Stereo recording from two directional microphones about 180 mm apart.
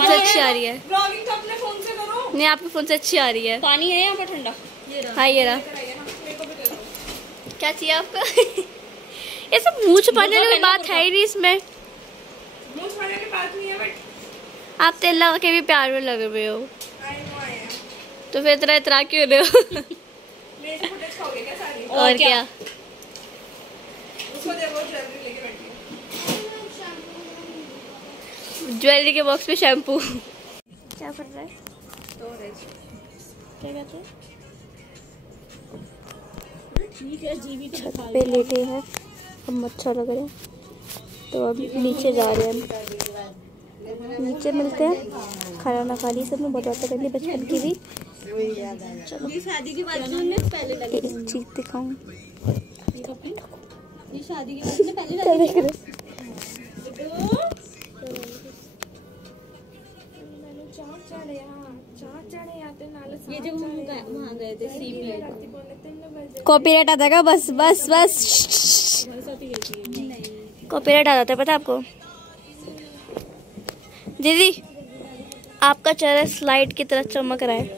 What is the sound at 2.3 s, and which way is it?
A woman's voice, centre (ahead or behind).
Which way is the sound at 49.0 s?
25° left (ahead or behind).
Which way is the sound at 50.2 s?
20° right (ahead or behind).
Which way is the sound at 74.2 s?
5° left (ahead or behind).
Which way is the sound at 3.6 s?
45° left (ahead or behind).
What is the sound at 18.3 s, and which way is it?
A woman's voice, centre (ahead or behind).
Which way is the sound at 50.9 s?
15° left (ahead or behind).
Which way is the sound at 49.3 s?
45° left (ahead or behind).